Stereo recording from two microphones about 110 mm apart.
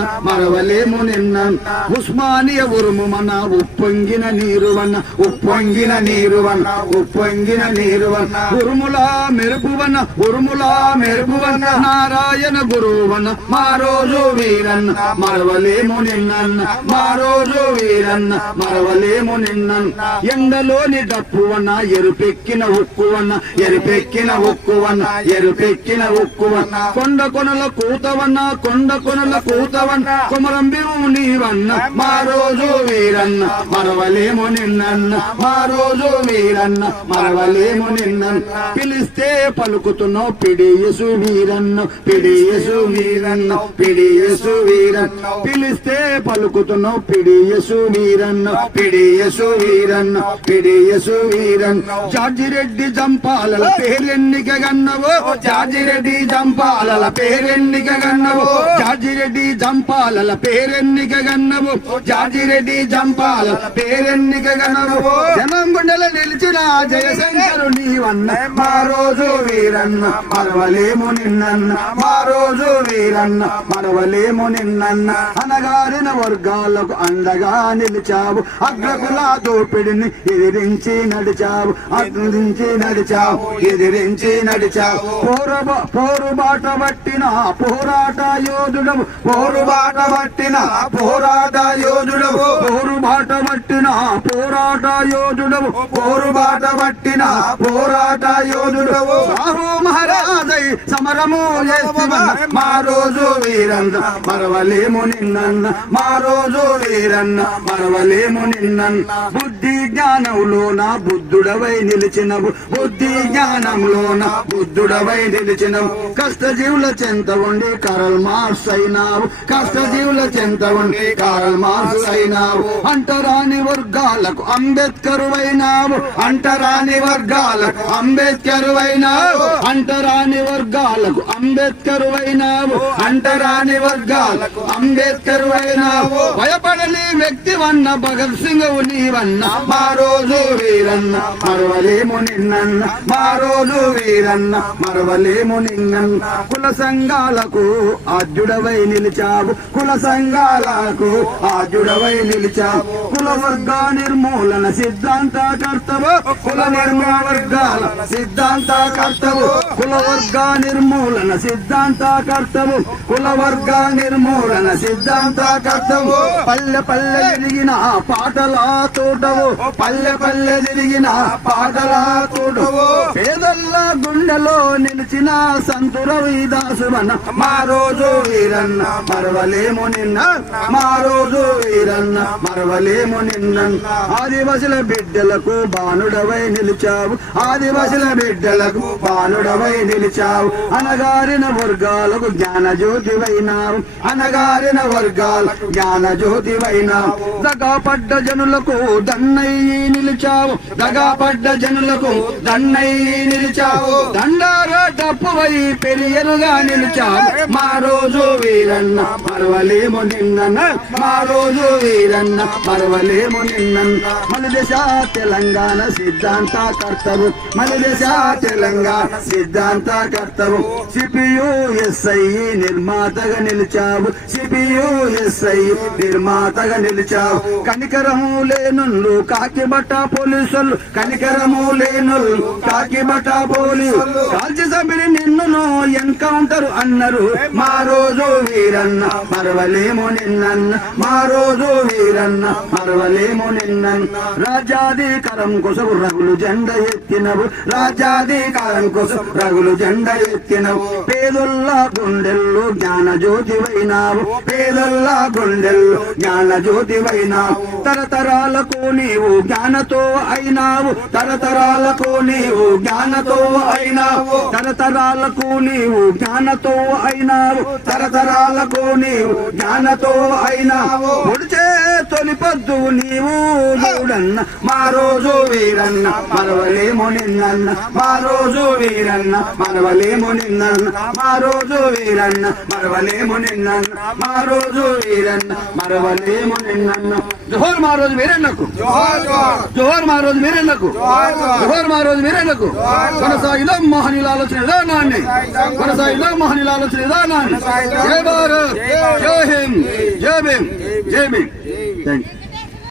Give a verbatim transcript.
మరవలేము నిన్న ఉస్మానియ ఉరుముమన ఉప్పొంగిన నీరువన్న ఉప్పొంగిన నీరువన్న ఉప్పొంగిన నీరువన్న ఉరుములా మెరుపువన్న ఉరుములా మెరుపువన్న నారాయణ గురువన్న మా రోజు వీరన్న మరవలేము నిన్న మా రోజు వీరన్న మరవలేము నిన్న ఎండలోని డప్పువన్న ఎరుపెక్కిన ఉక్కువన్న ఎరుపెక్కిన ఉక్కువన్న ఎరుపెక్కిన ఉక్కువన్న కొండ కొనల కూతవన్న కొండ కొనల కూతవన్న కుమరం భీము నీవన్న మా రోజు వీరన్న మరవలేము నిన్న మా రోజు వీరన్న మరవలేము నిన్న పిలిస్తే పలుకుతున్నావు పిడియసు వీరన్న పిడియసు వీరన్న పిడియసు వీరన్న పిలిస్తే పలుకుతున్నావు పిడియసు వీరన్న పిడియసు వీరన్న పిడియసు వీరన్న జార్జిరెడ్డి జంపాలల పేరెన్నిక గన్నవో జార్జిరెడ్డి జంపాలల పేరెన్నిక గన్నవో జార్జిరెడ్డి జంపాలల పేరెన్నిక గన్నవో జార్జిరెడ్డి జంపాలల పేరెన్నిక గన్నవో జనం గుండెల నిలిచిన జయశంకరు నీవన్న మా రోజు వీరన్న మరవలేము నిన్న మా రోజు వీరన్న మరవలేము నిన్న అనగారిన వర్గాలకు అండగా నిలిచావు అగ్రకుల దోపిడిని ఎదిరించి నడిచావు ఎదిరించి నడిచావు ఎదిరించి నడిచావు పోరుబ పోరుబాట పట్టిన పోరాట యోధుడవు పోరుబాట పట్టిన పోరాట యోధుడవు పోరుబాట పట్టిన పోరాట యోధుడవు పోరుబాట పట్టిన పోరాట యోధుడవు సాహు మహారాజై సమరము మా రోజు వీరన్న మరవలేము నిన్న మా రోజు వీరన్న మరవలేము నిన్న బుద్ధి జ్ఞానంలోన బుద్ధుడవై నిలిచినవు బుద్ధి జ్ఞానంలోన బుద్ధుడవై నిలిచినవు కష్టజీవుల చెంత ఉండి కారల్ మార్క్స్ అయినావు కష్టజీవుల చెంత ఉండి కారల్ మార్క్స్ అయినావు అంటరాని వర్గాలకు అంబేద్కర్ అయినావు అంటరాని వర్గాలకు అంబేద్కర్ అయినావు అంటరాని వర్గాలకు అంబేద్కర్ అయినావు అంటరాని వర్గాలకు అంబేద్కర్ అయినావు భయపడని వ్యక్తి వన్న భగత్ సింగ్ నీవన్న మా రోజు వీరన్న మరవలేము నిన్న మా రోజు వీరన్న మరవలేము నిన్న కుల సంఘాలకు ఆద్యుడవై నిలిచావు కుల సంఘాలకు ఆద్యుడవై నిలిచావు కుల వర్గ నిర్మూలన సిద్ధాంత కుల నిర్మూలన సిద్ధాంత కర్తవు కుల వర్గ నిర్మూలన సిద్ధాంత కర్తవు కుల వర్గ నిర్మూలన సిద్ధాంత కర్తవు పల్లె పల్లె తిరిగిన పాటల తోటవు పల్లె పల్లె తిరిగిన పాటల తోటవు పేదల్ల గుండెలో నిలిచిన సంతురవి దాసువన్న మా రోజు వీరన్న మరవలేము నిన్న మా రోజు వీరన్న మరవలేము నిన్న ఆదివాసుల బిడ్డలకు బాణుడవై నిలిచావు ఆదివాసుల బిడ్డలకు బాణుడవై నిలిచావు అనగారిన వర్గాలకు జ్ఞాన జ్యోతివైనావు అనగారిన వర్గాల జ్ఞాన జ్యోతివైనావు దగాపడ్డ జనులకు దన్నయ్యి నిలిచావు దగాపడ్డ జనులకు దన్నయ్యి నిలిచావు దండారా డప్పువై పెరియరుగా నిలిచావు మా రోజు వీరన్న మరవలేము నిన్న మా రోజు వీరన్న మరవలేము నిన్న మలిదశ తెలంగాణ సిద్ధాంత కర్తవు మలిదశ తెలంగాణ సిద్ధాంత కర్తవు సిపియు ఎస్ఐ నిర్మాతగా నిలిచావు సిపియు ఎస్ఐ నిర్మాతగా నిలిచావు కనికరము లేనుళ్ళు కాకి బట్ట పోలీసులు కనికరము లేనుళ్ళు కాకి బట్ట పోలీసులు కాల్చి సభ్యుని నిన్నును ఎన్కౌంటర్ అన్నారు మా రోజు వీరన్న మరవలేము నిన్న మా రోజు వీరన్న మరవలేము నిన్న రాజ్యాధికారం కోసం రగులు జెండ ఎత్తినవు రాజ్యాధికారం కోసం రగులు జెండ ఎత్తినవు పేదొల్ల గుండెల్లో జ్ఞాన జ్యోతివైనావు పేదొల్ల గుండెల్లో జ్ఞాన జ్యోతివైనావు తరతరాలకు నీవు జ్ఞానతో అయినావు తరతరాలకు నీవు జ్ఞానతో అయినావు తరతరాలకు నీవు జ్ఞానతో అయినావు తరతరాలకు నీవు జ్ఞానతో అయినావు పొడిచే తొలి పొద్దు నీవు చూడన్న మా రోజు వీరన్న మరవలేము నిన్న మా రోజు వీరన్న మరవలేము నిన్న మా రోజు వీరన్న మరవలేము నిన్న మా రోజు వీరన్న మరవలేము నిన్న జోహర్ మా రోజు వీరన్నకు జోహర్ మా రోజు వీరన్నకు జోహర్ మా రోజు వీరన్నకు కొనసాగిదాం మహనీయుల ఆలోచన విధానాన్ని కొనసాగిదాం మహనీయుల ఆలోచన విధానాన్ని జై భారత్ జై హింద్ జై భీమ్ జై భీమ్ థ్యాంక్ యూ.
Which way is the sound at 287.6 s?
10° left (ahead or behind).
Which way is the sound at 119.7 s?
15° left (ahead or behind).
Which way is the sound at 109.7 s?
10° right (ahead or behind).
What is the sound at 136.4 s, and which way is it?
A man's voice, 5° left (ahead or behind).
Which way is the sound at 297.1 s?
15° left (ahead or behind).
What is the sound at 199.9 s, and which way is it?
Speech, 10° left (ahead or behind).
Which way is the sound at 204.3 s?
Centre (ahead or behind).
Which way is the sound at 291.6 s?
5° left (ahead or behind).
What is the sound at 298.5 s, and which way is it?
A man's voice, 5° left (ahead or behind).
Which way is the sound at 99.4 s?
15° right (ahead or behind).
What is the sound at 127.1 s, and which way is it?
A man's voice, 10° right (ahead or behind).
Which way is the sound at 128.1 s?
Centre (ahead or behind).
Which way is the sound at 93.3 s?
10° right (ahead or behind).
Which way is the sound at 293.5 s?
Centre (ahead or behind).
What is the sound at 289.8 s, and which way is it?
A man's voice, 10° left (ahead or behind).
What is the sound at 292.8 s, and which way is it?
Speech, 15° right (ahead or behind).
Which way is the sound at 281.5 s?
30° left (ahead or behind).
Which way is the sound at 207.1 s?
20° left (ahead or behind).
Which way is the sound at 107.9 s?
15° right (ahead or behind).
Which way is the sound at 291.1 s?
15° right (ahead or behind).